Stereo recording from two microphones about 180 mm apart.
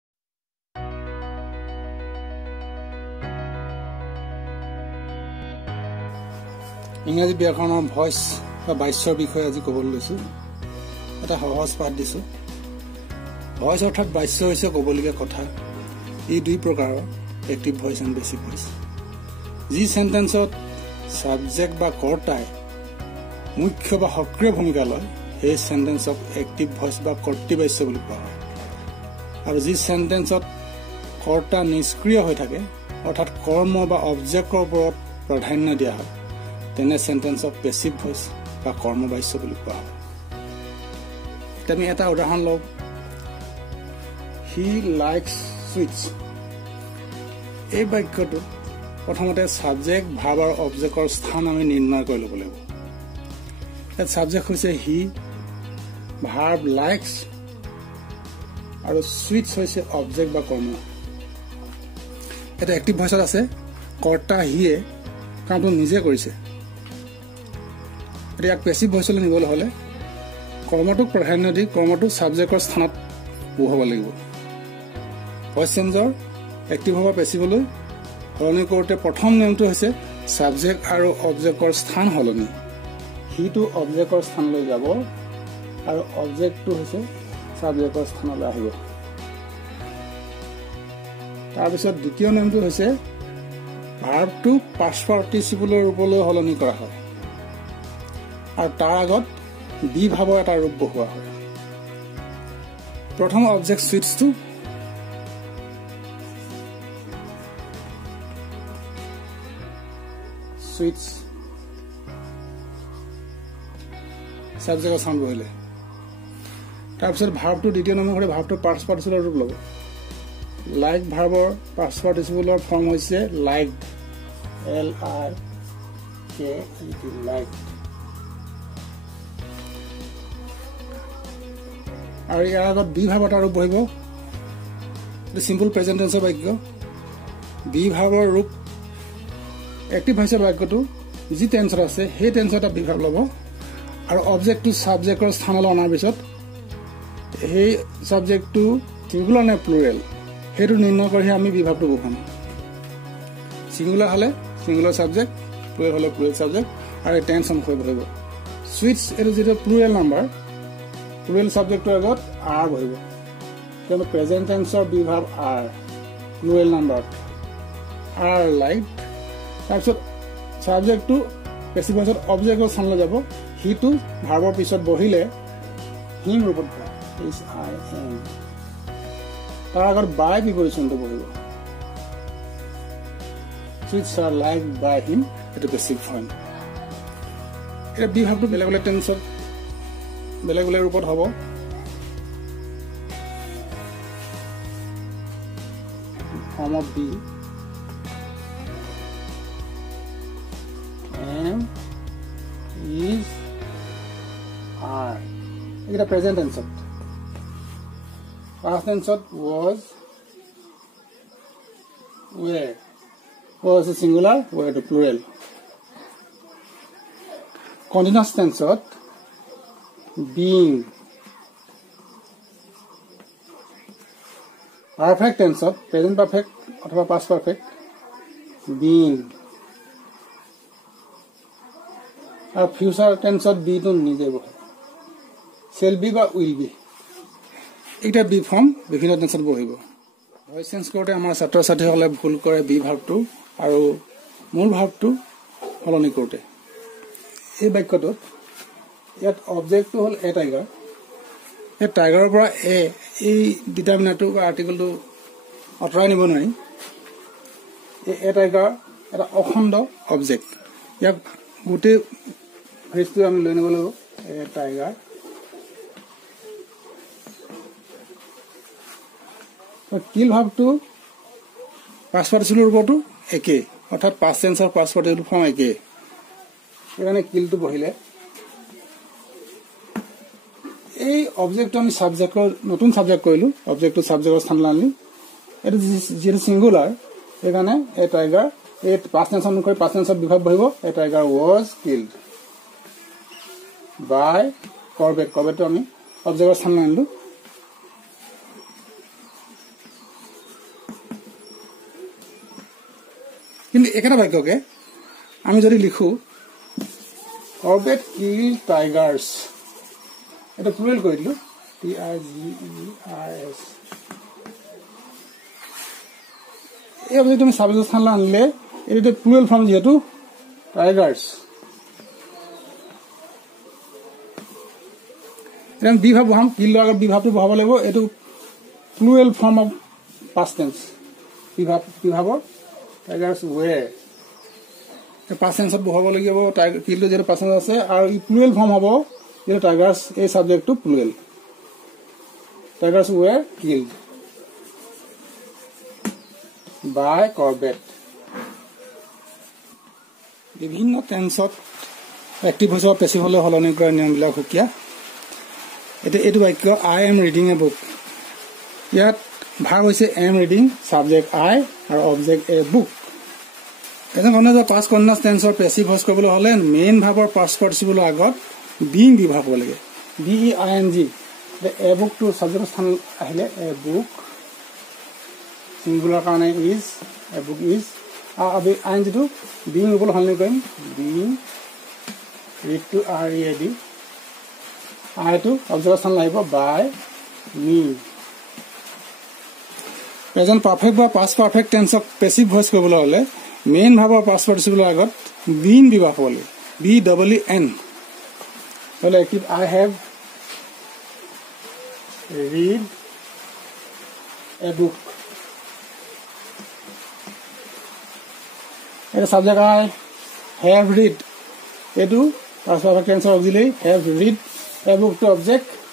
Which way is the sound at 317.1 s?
50° right (ahead or behind).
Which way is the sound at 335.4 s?
45° right (ahead or behind).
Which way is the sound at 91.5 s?
50° right (ahead or behind).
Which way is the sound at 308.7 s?
25° right (ahead or behind).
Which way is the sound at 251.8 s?
55° right (ahead or behind).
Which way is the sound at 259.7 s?
60° right (ahead or behind).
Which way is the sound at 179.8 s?
40° right (ahead or behind).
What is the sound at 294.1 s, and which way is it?
Speech, 25° right (ahead or behind).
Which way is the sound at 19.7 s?
40° right (ahead or behind).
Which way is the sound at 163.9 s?
40° right (ahead or behind).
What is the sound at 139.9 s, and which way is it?
Speech, 60° right (ahead or behind).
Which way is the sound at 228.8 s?
20° right (ahead or behind).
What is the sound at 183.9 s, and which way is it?
Speech, 40° right (ahead or behind).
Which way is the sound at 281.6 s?
35° right (ahead or behind).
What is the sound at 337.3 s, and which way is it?
Speech, 40° right (ahead or behind).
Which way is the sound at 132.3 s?
60° right (ahead or behind).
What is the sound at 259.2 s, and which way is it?
Speech, 35° right (ahead or behind).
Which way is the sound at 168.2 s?
55° right (ahead or behind).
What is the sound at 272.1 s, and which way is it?
Speech, 65° right (ahead or behind).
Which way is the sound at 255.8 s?
35° right (ahead or behind).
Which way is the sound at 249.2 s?
25° right (ahead or behind).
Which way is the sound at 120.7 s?
55° right (ahead or behind).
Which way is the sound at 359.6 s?
65° right (ahead or behind).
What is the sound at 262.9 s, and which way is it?
Speech, centre (ahead or behind).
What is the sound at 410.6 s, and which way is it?
Speech, 40° right (ahead or behind).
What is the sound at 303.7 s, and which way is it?
Speech, 50° right (ahead or behind).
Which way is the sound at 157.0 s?
65° right (ahead or behind).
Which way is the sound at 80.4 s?
65° right (ahead or behind).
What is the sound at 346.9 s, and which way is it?
Speech, 20° right (ahead or behind).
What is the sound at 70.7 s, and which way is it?
Speech, 60° right (ahead or behind).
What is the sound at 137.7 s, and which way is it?
Speech, 50° right (ahead or behind).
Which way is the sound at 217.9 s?
35° right (ahead or behind).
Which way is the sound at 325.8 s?
65° right (ahead or behind).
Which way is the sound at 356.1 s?
45° right (ahead or behind).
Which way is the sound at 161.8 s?
40° right (ahead or behind).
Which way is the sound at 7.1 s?
35° right (ahead or behind).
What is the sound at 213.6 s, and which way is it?
Speech, 35° right (ahead or behind).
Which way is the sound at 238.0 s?
50° right (ahead or behind).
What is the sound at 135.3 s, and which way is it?
Speech, 45° right (ahead or behind).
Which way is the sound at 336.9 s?
65° right (ahead or behind).